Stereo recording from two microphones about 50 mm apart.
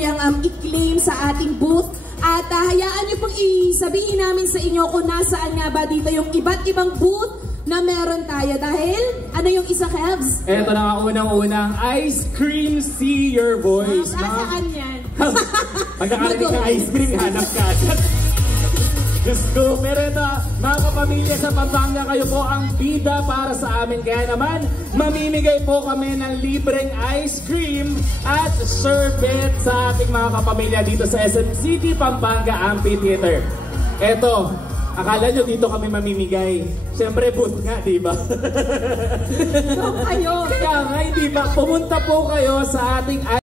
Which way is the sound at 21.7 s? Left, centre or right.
Left.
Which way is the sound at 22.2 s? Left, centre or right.
Left.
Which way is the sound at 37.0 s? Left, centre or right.
Left.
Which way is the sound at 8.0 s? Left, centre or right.
Left.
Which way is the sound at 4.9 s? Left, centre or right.
Left.